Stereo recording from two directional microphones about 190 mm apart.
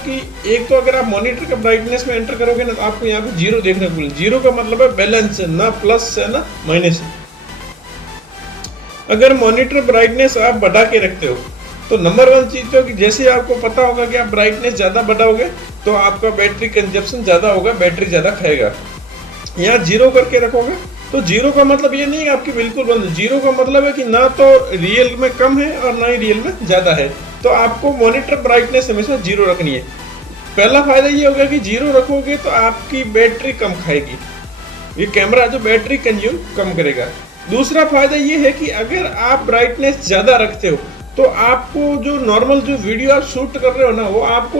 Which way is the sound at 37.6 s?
45° right (ahead or behind).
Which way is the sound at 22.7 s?
45° right (ahead or behind).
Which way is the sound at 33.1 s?
45° right (ahead or behind).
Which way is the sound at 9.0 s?
45° right (ahead or behind).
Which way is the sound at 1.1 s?
45° right (ahead or behind).